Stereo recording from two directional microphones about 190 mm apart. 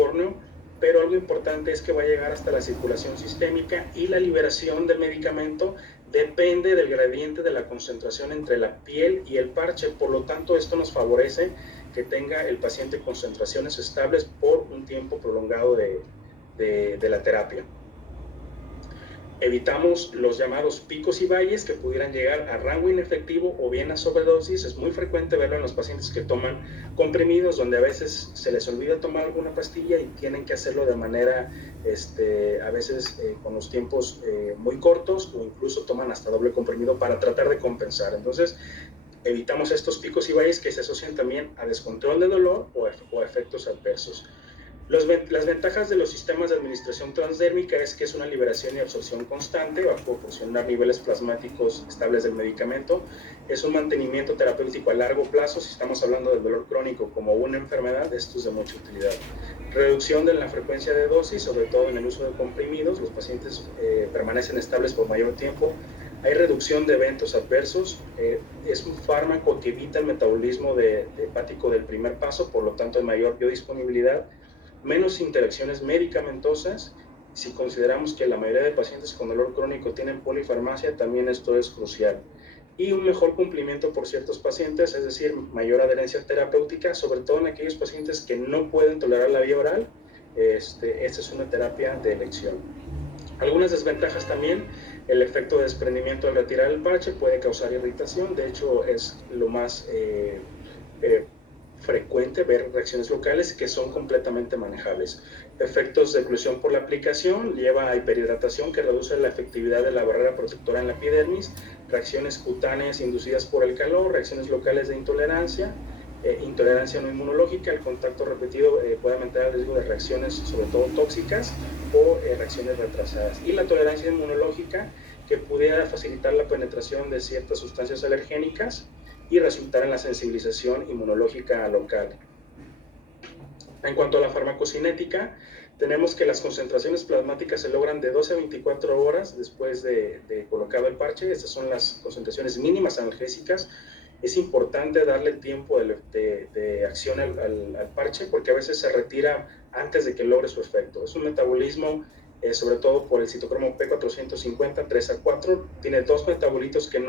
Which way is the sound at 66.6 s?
50° left (ahead or behind).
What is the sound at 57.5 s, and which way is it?
A man's voice, 50° left (ahead or behind).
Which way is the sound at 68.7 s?
50° left (ahead or behind).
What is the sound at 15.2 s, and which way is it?
Speech, 55° left (ahead or behind).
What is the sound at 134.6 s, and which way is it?
Speech, 50° left (ahead or behind).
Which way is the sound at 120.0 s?
50° left (ahead or behind).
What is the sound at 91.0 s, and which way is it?
Speech, 50° left (ahead or behind).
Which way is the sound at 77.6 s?
50° left (ahead or behind).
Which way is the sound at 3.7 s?
55° left (ahead or behind).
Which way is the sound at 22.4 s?
55° left (ahead or behind).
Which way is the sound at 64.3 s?
50° left (ahead or behind).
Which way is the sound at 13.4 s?
50° left (ahead or behind).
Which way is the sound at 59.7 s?
55° left (ahead or behind).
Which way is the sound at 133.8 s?
55° left (ahead or behind).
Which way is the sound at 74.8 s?
50° left (ahead or behind).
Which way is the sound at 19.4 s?
55° left (ahead or behind).